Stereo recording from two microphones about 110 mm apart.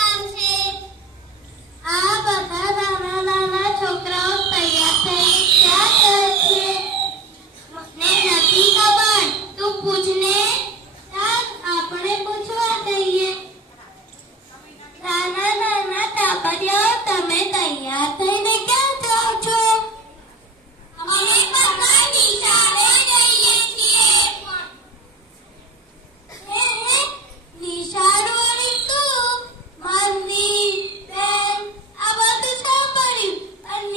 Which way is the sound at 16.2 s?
15° left (ahead or behind).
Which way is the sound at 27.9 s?
40° left (ahead or behind).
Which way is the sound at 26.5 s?
40° left (ahead or behind).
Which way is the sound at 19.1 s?
40° left (ahead or behind).